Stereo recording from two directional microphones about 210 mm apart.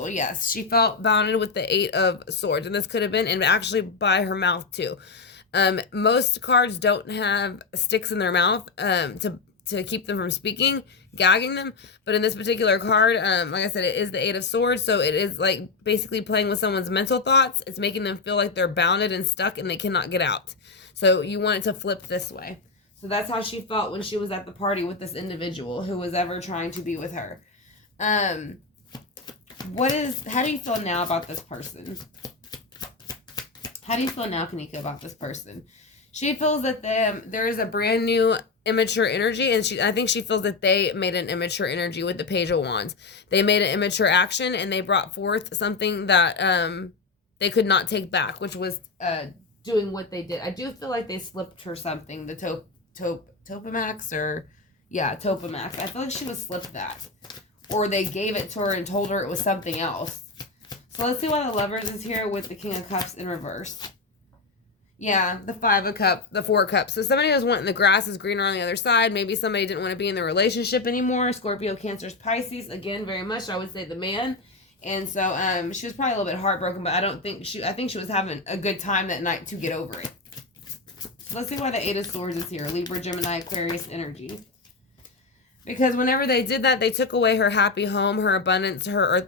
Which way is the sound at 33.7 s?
30° left (ahead or behind).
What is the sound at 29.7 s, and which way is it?
Speech, 35° left (ahead or behind).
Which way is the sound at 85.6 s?
35° left (ahead or behind).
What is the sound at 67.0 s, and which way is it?
Speech, 55° left (ahead or behind).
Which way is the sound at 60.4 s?
20° left (ahead or behind).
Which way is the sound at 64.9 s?
35° left (ahead or behind).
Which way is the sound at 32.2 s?
20° left (ahead or behind).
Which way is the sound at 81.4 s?
30° left (ahead or behind).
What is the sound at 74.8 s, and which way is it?
Speech, 35° left (ahead or behind).